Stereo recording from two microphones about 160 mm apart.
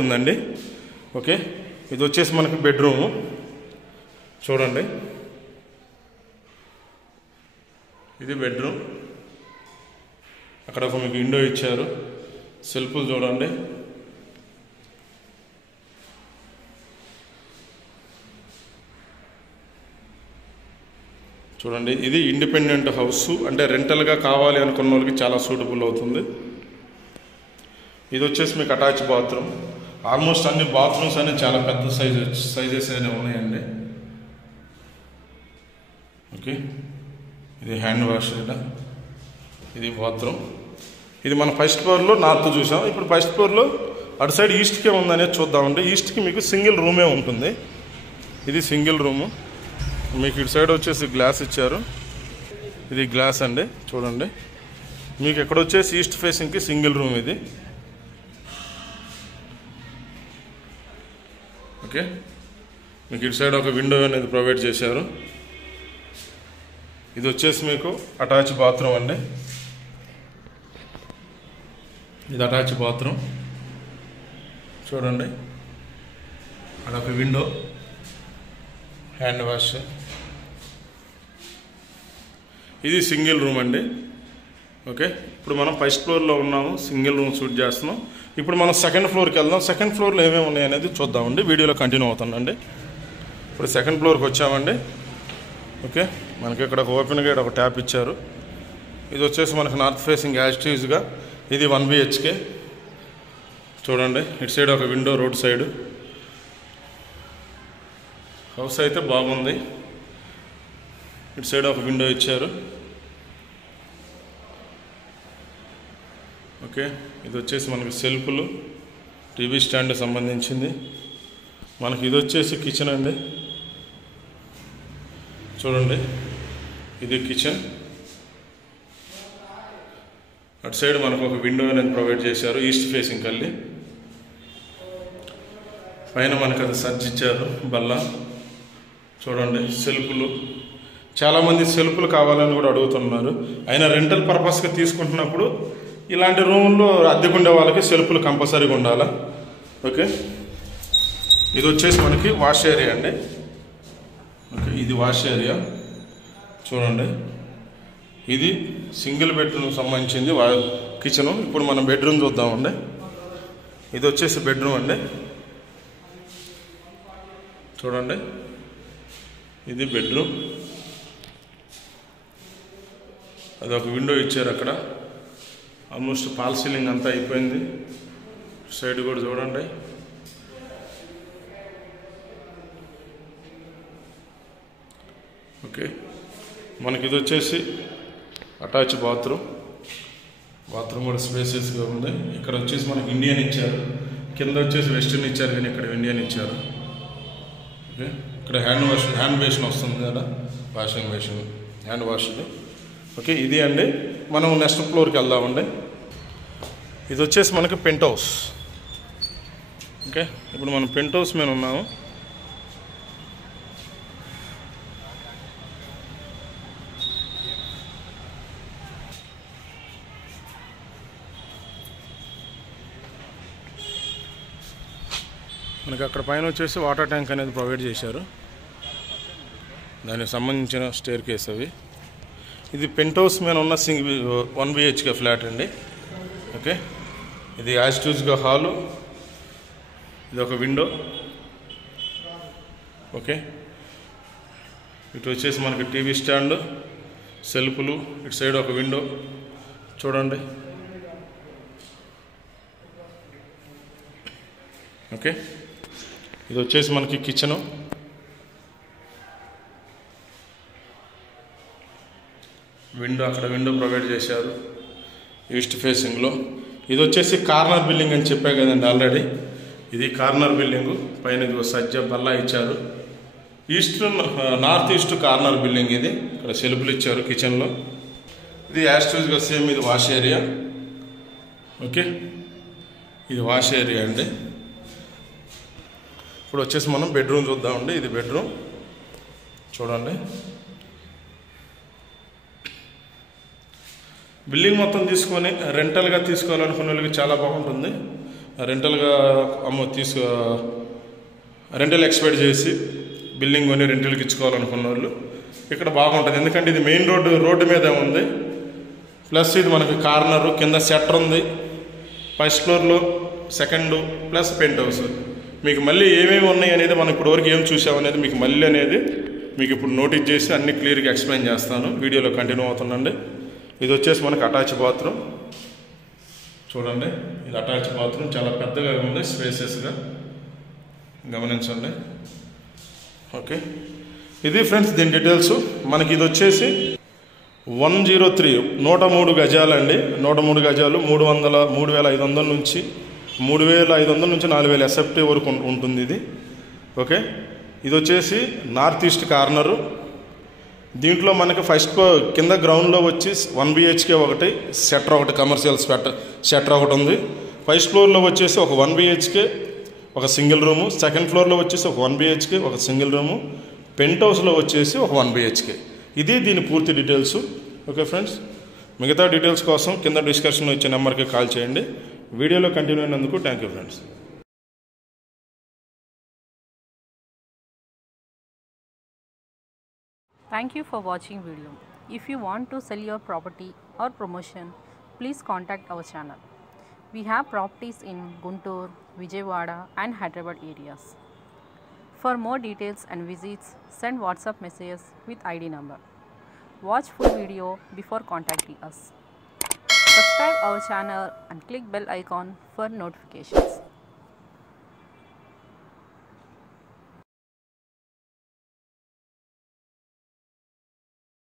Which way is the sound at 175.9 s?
Centre (ahead or behind).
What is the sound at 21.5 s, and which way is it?
A man's voice, centre (ahead or behind).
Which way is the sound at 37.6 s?
15° left (ahead or behind).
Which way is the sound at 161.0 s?
20° left (ahead or behind).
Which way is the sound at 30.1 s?
5° left (ahead or behind).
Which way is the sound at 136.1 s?
5° left (ahead or behind).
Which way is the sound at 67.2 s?
20° left (ahead or behind).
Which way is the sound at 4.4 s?
10° left (ahead or behind).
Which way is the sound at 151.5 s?
25° left (ahead or behind).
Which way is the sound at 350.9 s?
25° left (ahead or behind).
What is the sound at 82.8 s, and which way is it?
A man's voice, 5° left (ahead or behind).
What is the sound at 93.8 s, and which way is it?
A man's voice, 5° left (ahead or behind).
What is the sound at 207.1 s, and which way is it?
Speech, 15° left (ahead or behind).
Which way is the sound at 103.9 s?
5° left (ahead or behind).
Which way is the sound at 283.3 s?
30° left (ahead or behind).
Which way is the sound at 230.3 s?
10° left (ahead or behind).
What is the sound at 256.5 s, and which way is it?
A man's voice, 5° left (ahead or behind).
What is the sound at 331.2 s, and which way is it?
A man's voice, 20° left (ahead or behind).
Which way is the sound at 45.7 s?
20° left (ahead or behind).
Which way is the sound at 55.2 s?
20° left (ahead or behind).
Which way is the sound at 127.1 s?
Centre (ahead or behind).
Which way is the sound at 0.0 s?
10° left (ahead or behind).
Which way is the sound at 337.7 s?
20° left (ahead or behind).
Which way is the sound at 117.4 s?
5° right (ahead or behind).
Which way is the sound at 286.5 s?
10° left (ahead or behind).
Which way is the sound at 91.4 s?
15° left (ahead or behind).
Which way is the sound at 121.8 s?
5° left (ahead or behind).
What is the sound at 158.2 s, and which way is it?
A man's voice, 25° left (ahead or behind).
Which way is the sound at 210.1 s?
5° left (ahead or behind).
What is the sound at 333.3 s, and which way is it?
A man's voice, 10° left (ahead or behind).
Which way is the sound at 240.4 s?
10° left (ahead or behind).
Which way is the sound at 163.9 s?
10° left (ahead or behind).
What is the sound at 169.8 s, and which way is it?
A man's voice, 5° left (ahead or behind).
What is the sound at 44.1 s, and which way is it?
A man's voice, 10° left (ahead or behind).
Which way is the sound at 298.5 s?
Centre (ahead or behind).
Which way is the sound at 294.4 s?
5° left (ahead or behind).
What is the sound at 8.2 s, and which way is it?
A man's voice, 5° left (ahead or behind).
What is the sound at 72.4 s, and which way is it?
A man's voice, 10° left (ahead or behind).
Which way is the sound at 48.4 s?
15° left (ahead or behind).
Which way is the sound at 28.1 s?
5° left (ahead or behind).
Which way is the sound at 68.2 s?
5° left (ahead or behind).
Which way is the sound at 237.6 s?
Centre (ahead or behind).